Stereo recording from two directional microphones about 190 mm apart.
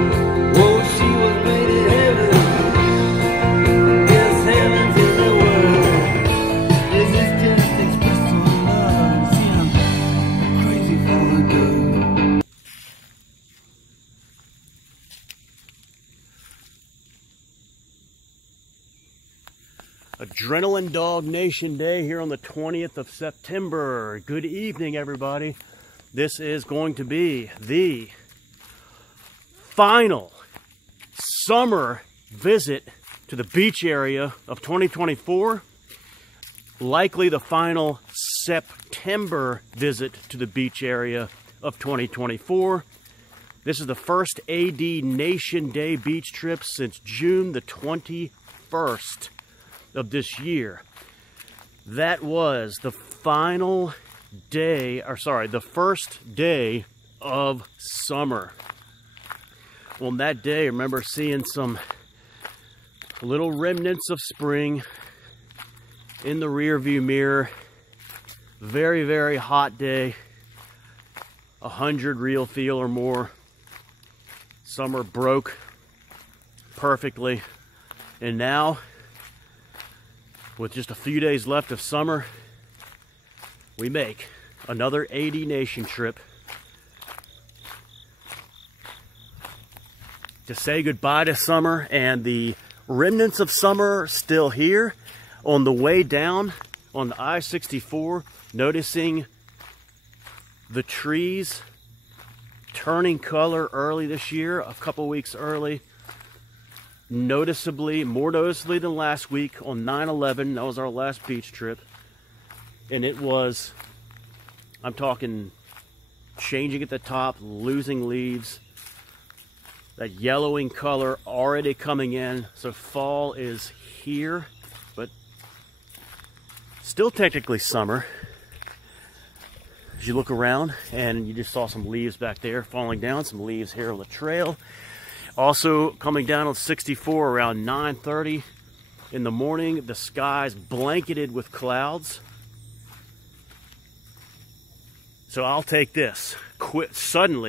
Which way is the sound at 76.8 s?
5° left (ahead or behind).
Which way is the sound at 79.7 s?
20° left (ahead or behind).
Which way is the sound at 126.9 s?
5° left (ahead or behind).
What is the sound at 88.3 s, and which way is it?
Cricket, 15° left (ahead or behind).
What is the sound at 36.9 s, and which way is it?
Speech, 5° left (ahead or behind).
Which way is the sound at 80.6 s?
5° left (ahead or behind).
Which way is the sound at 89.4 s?
10° left (ahead or behind).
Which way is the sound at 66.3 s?
Centre (ahead or behind).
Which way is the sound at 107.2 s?
5° left (ahead or behind).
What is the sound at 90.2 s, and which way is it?
Speech, 10° left (ahead or behind).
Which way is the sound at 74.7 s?
10° left (ahead or behind).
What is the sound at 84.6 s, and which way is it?
Speech, 10° left (ahead or behind).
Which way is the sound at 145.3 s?
15° left (ahead or behind).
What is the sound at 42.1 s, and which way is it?
Speech, 5° left (ahead or behind).